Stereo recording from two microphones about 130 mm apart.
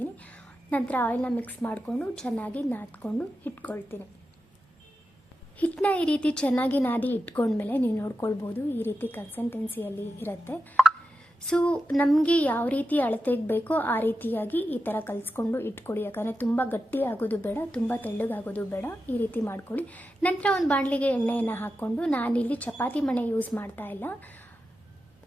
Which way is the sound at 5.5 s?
10° left (ahead or behind).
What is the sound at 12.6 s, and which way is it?
A woman's voice, 10° left (ahead or behind).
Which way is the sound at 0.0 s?
10° left (ahead or behind).